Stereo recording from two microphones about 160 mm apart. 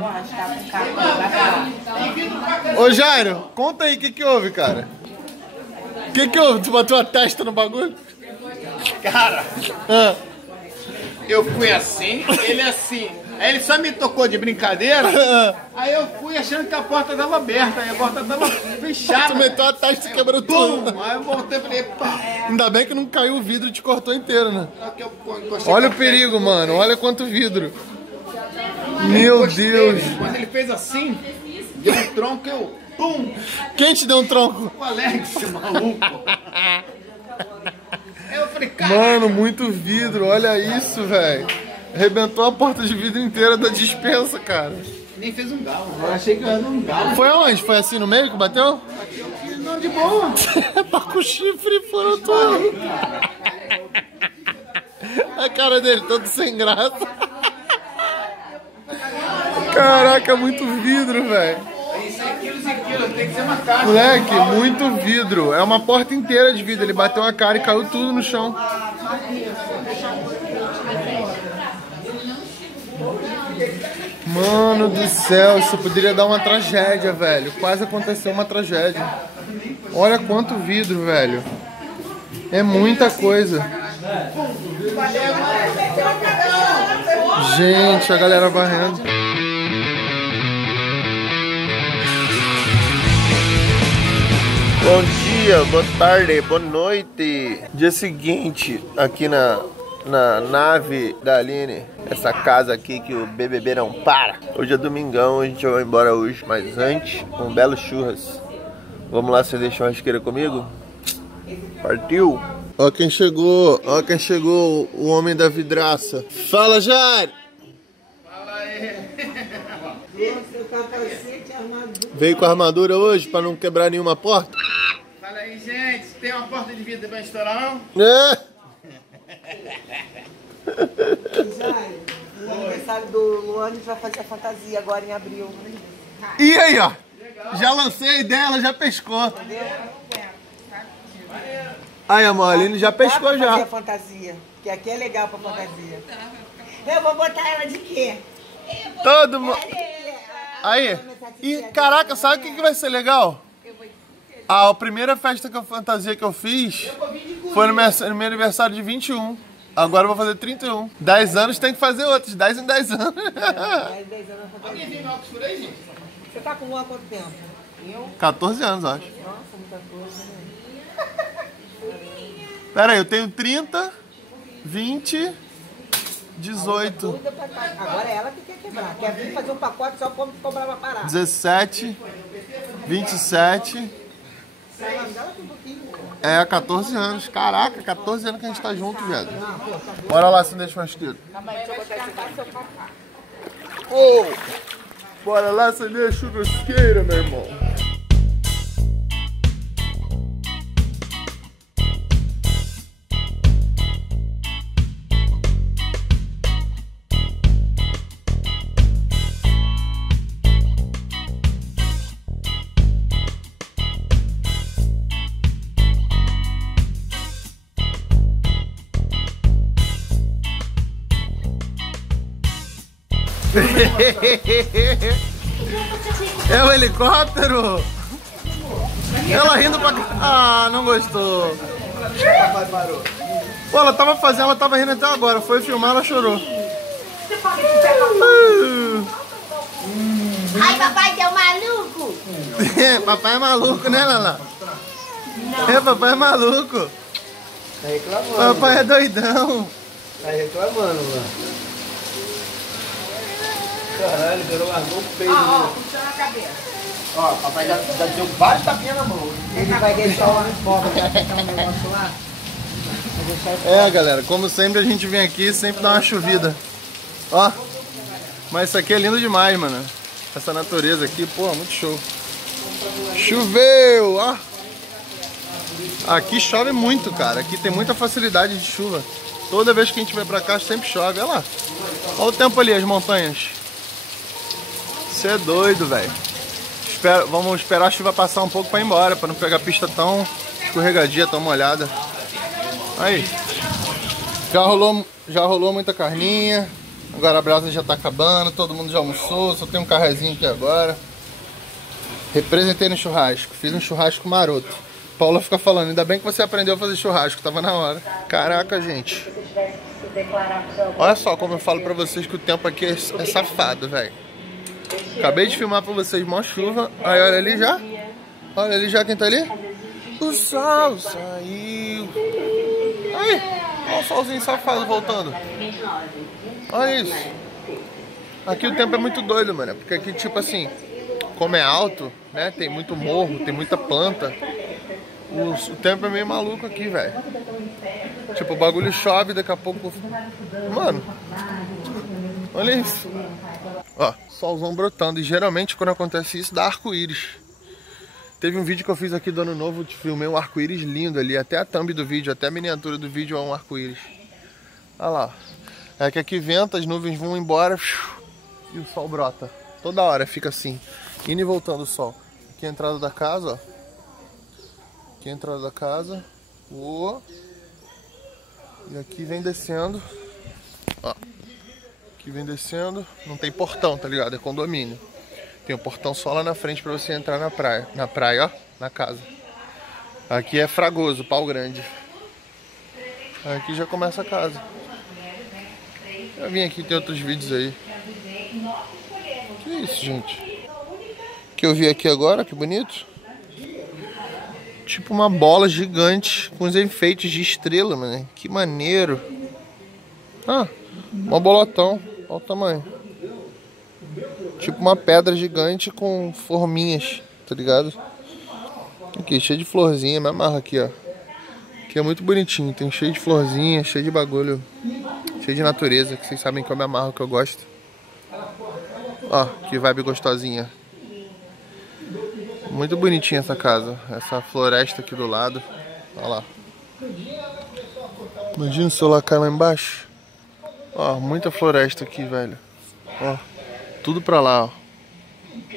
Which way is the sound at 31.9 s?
70° right (ahead or behind).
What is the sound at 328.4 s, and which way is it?
Speech, 10° right (ahead or behind).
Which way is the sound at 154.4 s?
Centre (ahead or behind).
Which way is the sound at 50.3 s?
40° right (ahead or behind).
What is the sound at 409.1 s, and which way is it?
Speech, 10° right (ahead or behind).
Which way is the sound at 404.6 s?
10° right (ahead or behind).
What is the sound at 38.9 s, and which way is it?
A man's voice, 10° right (ahead or behind).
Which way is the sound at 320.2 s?
15° right (ahead or behind).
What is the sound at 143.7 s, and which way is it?
Speech, 45° right (ahead or behind).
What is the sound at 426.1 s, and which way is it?
A man's voice, 30° right (ahead or behind).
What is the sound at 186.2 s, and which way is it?
Speech, 5° right (ahead or behind).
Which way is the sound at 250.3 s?
Centre (ahead or behind).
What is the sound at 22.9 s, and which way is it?
Speech, 60° right (ahead or behind).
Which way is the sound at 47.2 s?
65° right (ahead or behind).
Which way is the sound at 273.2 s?
15° right (ahead or behind).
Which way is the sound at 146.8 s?
50° right (ahead or behind).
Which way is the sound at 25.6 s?
15° right (ahead or behind).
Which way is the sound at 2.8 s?
Centre (ahead or behind).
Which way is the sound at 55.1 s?
40° right (ahead or behind).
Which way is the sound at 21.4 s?
15° right (ahead or behind).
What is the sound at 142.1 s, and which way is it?
A man's voice, 15° right (ahead or behind).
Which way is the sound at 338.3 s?
10° right (ahead or behind).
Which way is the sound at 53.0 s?
35° right (ahead or behind).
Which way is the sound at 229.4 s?
15° right (ahead or behind).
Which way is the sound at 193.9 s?
40° right (ahead or behind).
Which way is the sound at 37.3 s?
15° right (ahead or behind).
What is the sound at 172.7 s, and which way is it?
Speech, 5° right (ahead or behind).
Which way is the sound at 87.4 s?
40° right (ahead or behind).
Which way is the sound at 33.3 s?
40° right (ahead or behind).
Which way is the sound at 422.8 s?
10° right (ahead or behind).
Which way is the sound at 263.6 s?
25° right (ahead or behind).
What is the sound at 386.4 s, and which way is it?
Speech, 10° right (ahead or behind).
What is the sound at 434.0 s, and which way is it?
A man's voice, 5° right (ahead or behind).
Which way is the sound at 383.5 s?
5° left (ahead or behind).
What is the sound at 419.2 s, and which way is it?
A man's voice, 10° right (ahead or behind).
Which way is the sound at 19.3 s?
55° right (ahead or behind).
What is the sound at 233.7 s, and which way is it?
Speech, 15° right (ahead or behind).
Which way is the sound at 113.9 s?
20° right (ahead or behind).